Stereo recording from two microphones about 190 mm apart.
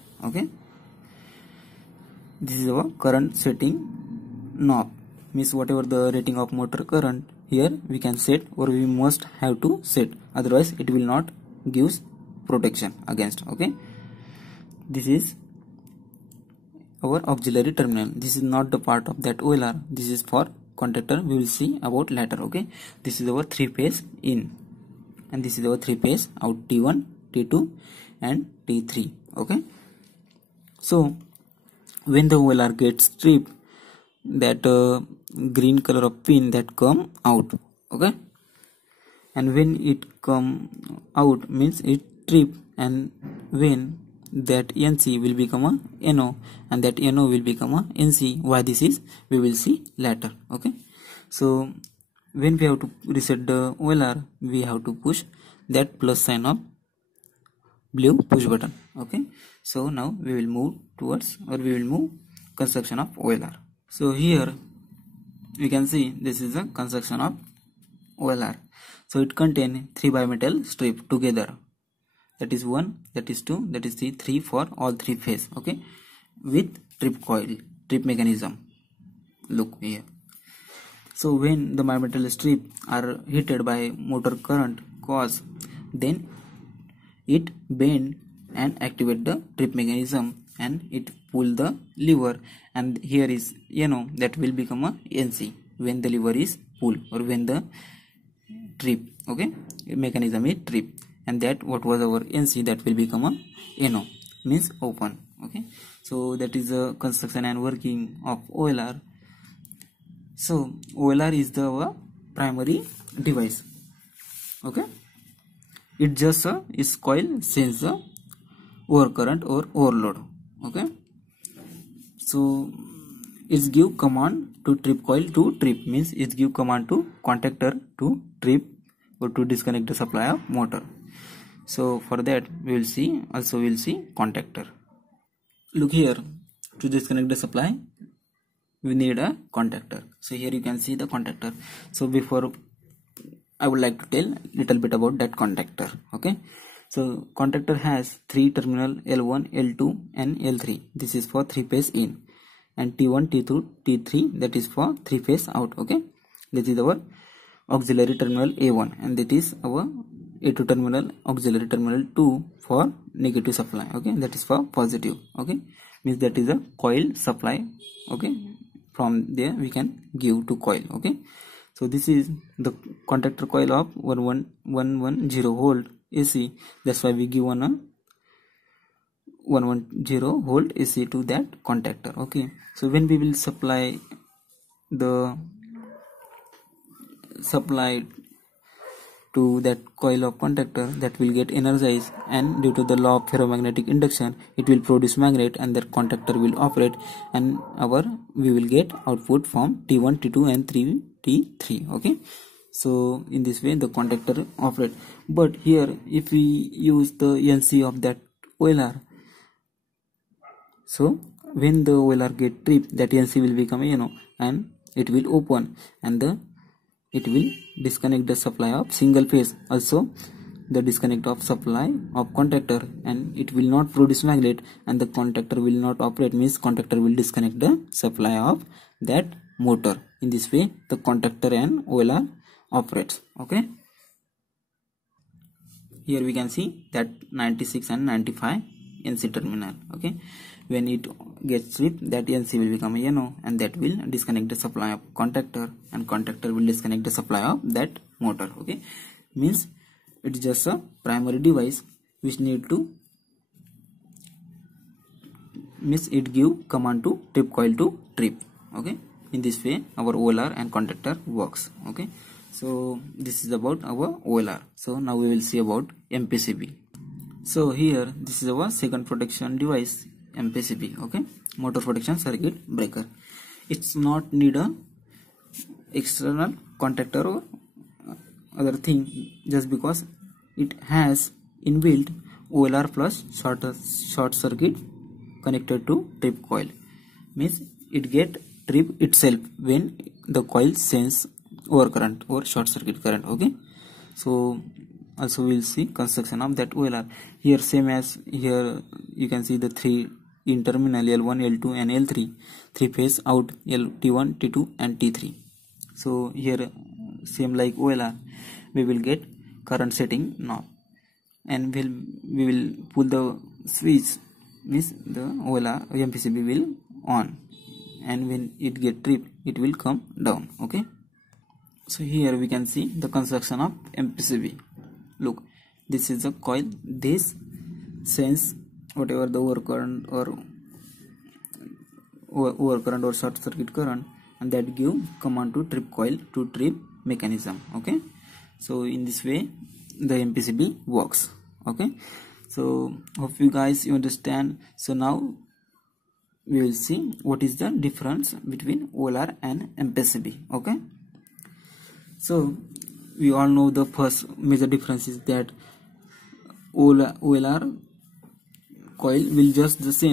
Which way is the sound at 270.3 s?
5° left (ahead or behind).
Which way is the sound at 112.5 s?
15° left (ahead or behind).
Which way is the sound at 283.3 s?
15° left (ahead or behind).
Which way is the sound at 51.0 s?
20° left (ahead or behind).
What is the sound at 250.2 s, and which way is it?
Speech, 25° left (ahead or behind).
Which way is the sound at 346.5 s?
20° left (ahead or behind).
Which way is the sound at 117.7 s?
25° left (ahead or behind).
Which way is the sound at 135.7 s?
20° right (ahead or behind).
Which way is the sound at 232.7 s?
20° left (ahead or behind).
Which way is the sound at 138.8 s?
5° right (ahead or behind).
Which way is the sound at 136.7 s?
40° right (ahead or behind).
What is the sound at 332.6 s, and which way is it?
Speech, 15° left (ahead or behind).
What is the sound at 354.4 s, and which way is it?
Speech, 25° left (ahead or behind).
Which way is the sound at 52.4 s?
20° left (ahead or behind).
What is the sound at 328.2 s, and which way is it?
Speech, 20° left (ahead or behind).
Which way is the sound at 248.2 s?
5° left (ahead or behind).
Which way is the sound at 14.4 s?
10° left (ahead or behind).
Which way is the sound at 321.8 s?
Centre (ahead or behind).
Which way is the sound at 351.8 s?
20° left (ahead or behind).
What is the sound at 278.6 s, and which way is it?
Speech, 15° left (ahead or behind).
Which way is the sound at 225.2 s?
25° left (ahead or behind).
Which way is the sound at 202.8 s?
30° left (ahead or behind).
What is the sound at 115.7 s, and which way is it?
Speech, 15° left (ahead or behind).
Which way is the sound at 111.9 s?
15° left (ahead or behind).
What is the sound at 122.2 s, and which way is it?
Speech, 20° left (ahead or behind).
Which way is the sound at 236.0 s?
Centre (ahead or behind).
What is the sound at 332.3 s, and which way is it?
Speech, centre (ahead or behind).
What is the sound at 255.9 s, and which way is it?
Speech, centre (ahead or behind).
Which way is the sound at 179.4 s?
20° left (ahead or behind).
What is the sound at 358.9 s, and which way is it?
Speech, 25° left (ahead or behind).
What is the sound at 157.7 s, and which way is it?
Speech, 15° left (ahead or behind).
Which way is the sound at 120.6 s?
25° left (ahead or behind).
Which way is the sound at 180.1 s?
20° left (ahead or behind).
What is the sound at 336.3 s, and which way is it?
Speech, centre (ahead or behind).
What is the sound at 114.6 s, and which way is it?
Speech, 25° left (ahead or behind).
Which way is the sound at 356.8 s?
35° left (ahead or behind).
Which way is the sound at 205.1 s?
10° left (ahead or behind).